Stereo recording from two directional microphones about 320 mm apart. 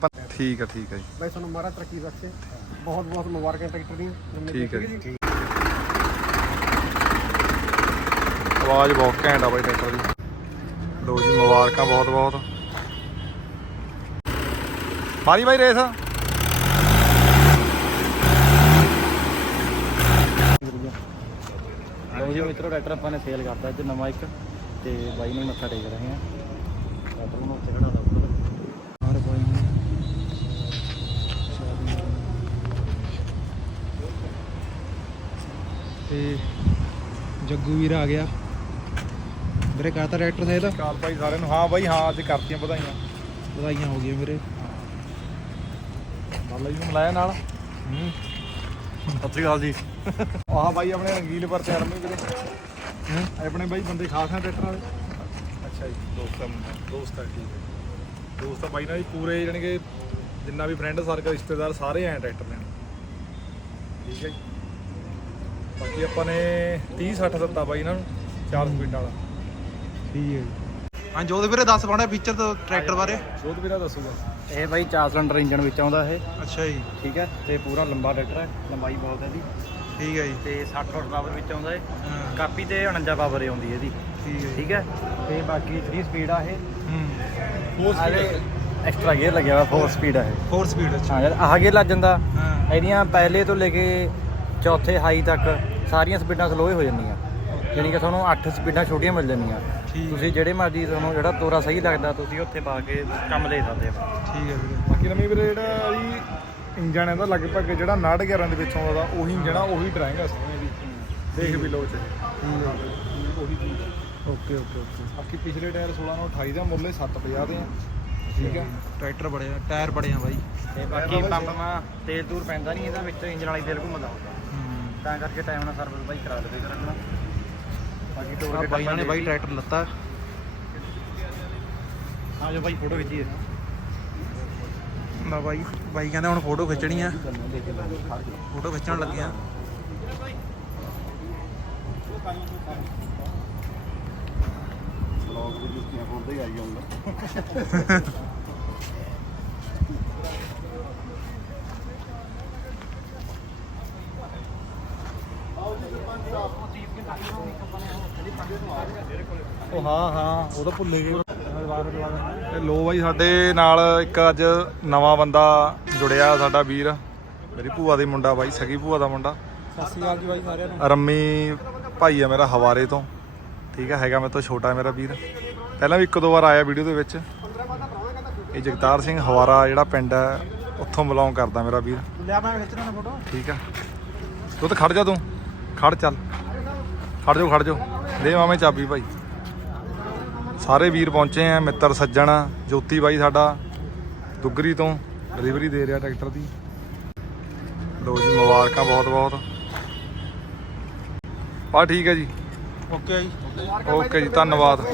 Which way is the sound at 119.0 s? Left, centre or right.
Centre.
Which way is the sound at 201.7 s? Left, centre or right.
Centre.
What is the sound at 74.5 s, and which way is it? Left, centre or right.
Speech, centre.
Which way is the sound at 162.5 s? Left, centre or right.
Centre.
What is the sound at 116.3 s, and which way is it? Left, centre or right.
Speech, left.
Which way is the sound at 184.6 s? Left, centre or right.
Centre.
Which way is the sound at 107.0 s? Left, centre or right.
Centre.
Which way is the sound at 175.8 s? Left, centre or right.
Centre.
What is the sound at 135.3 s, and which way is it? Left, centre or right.
Speech, centre.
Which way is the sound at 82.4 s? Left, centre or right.
Centre.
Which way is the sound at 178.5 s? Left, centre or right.
Centre.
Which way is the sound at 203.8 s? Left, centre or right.
Centre.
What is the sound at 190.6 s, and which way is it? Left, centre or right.
A man's voice, centre.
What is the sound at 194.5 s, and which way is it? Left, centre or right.
A man's voice, centre.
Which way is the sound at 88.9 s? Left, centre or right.
Centre.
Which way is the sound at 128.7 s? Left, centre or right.
Centre.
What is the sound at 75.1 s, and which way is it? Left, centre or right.
A man's voice, left.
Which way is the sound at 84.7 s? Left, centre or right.
Centre.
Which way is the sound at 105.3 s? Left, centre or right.
Centre.